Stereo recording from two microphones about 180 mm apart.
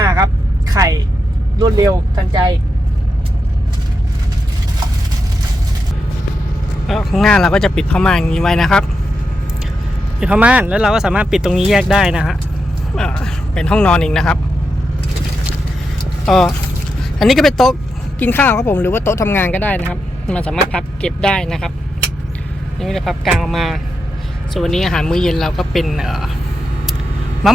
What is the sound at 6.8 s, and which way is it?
Speech, centre (ahead or behind).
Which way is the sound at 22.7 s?
Centre (ahead or behind).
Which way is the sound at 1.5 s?
20° right (ahead or behind).